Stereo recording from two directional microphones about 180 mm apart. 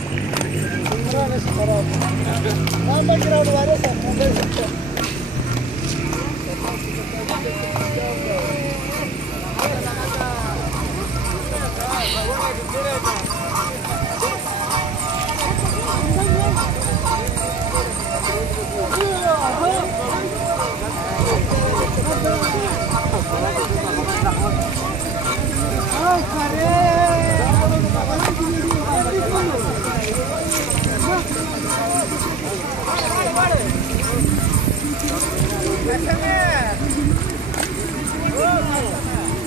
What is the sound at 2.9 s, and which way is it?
Speech, 40° right (ahead or behind).